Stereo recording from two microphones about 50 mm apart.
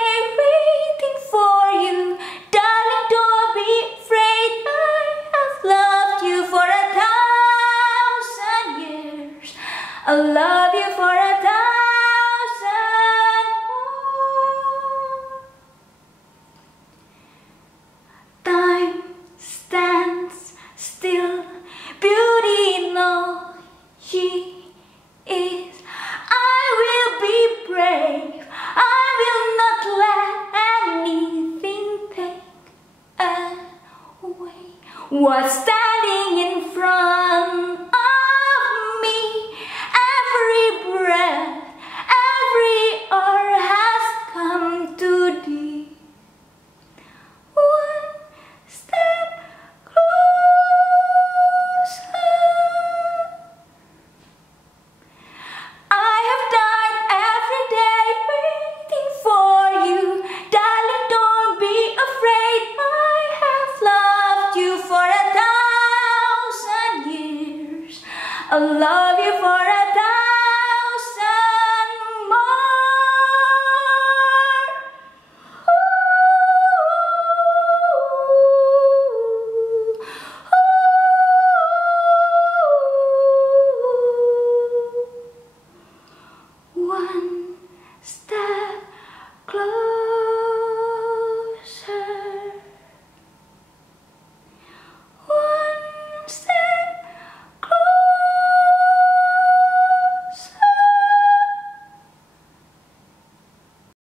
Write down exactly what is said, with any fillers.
I'm waiting for you, darling, don't be afraid. I have loved you for a thousand years. I love you for a thousand more. Time stands still, beauty in all she is. I will be brave, I will not let anything take away what's standing in front of me. Every breath, every hour has come to thee. One step closer. I have died every day waiting for you, darling, don't be afraid. I have loved you for a thousand years. I love you for a thousand more. Ooh, ooh, ooh. One step closer. One step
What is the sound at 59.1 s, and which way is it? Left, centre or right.
Female singing, left.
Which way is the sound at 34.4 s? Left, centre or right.
Centre.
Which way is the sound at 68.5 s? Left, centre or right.
Left.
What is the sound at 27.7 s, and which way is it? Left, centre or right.
Music, left.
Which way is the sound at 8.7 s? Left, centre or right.
Centre.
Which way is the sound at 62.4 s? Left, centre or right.
Left.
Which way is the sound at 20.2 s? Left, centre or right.
Centre.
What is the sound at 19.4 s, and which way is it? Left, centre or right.
Music, left.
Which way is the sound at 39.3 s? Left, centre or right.
Centre.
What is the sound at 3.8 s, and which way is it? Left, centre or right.
Female singing, centre.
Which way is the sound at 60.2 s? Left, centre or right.
Left.